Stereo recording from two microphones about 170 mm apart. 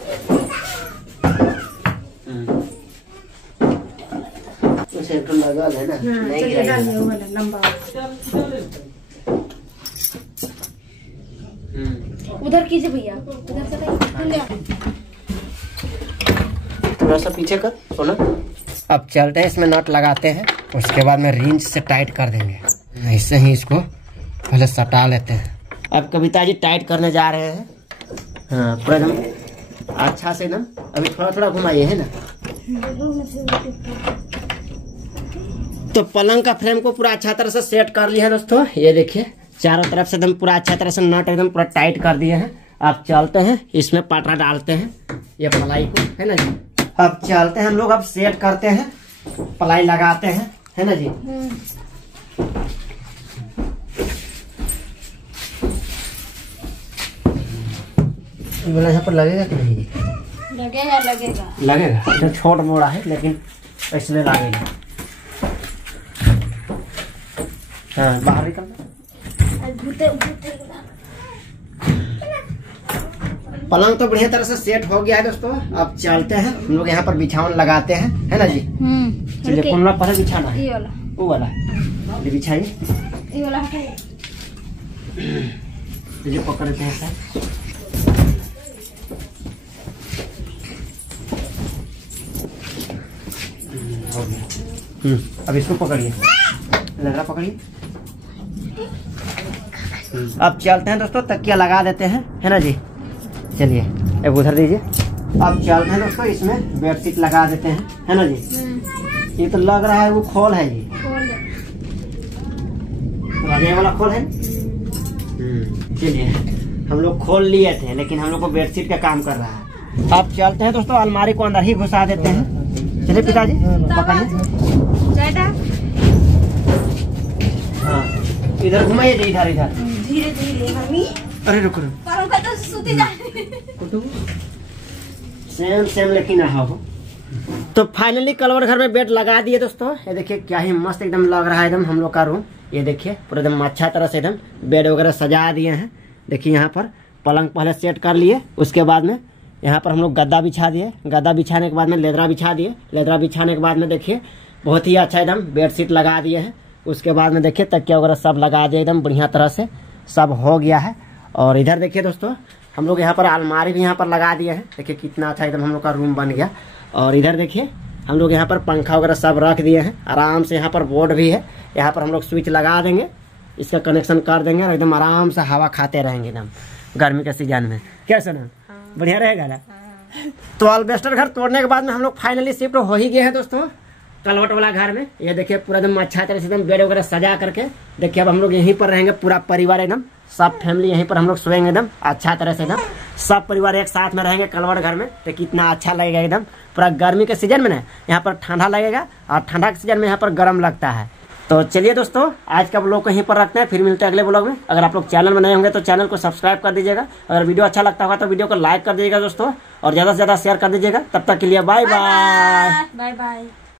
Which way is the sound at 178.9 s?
90° right.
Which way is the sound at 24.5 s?
65° right (ahead or behind).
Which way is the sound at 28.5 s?
10° right (ahead or behind).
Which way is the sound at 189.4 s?
50° left (ahead or behind).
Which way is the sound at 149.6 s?
50° left (ahead or behind).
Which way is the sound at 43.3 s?
40° left (ahead or behind).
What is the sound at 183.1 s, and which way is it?
Speech, 55° left (ahead or behind).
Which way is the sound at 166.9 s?
40° left (ahead or behind).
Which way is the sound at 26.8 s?
25° left (ahead or behind).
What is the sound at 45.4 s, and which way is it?
Speech, 65° left (ahead or behind).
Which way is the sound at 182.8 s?
25° left (ahead or behind).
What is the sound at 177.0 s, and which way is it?
A man's voice, 5° right (ahead or behind).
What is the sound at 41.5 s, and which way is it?
Speech, 5° left (ahead or behind).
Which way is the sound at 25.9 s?
50° left (ahead or behind).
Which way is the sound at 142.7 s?
20° left (ahead or behind).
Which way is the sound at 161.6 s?
60° left (ahead or behind).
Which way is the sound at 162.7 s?
25° left (ahead or behind).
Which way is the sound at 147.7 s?
30° left (ahead or behind).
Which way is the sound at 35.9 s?
45° left (ahead or behind).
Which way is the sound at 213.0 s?
25° right (ahead or behind).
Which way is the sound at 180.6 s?
10° left (ahead or behind).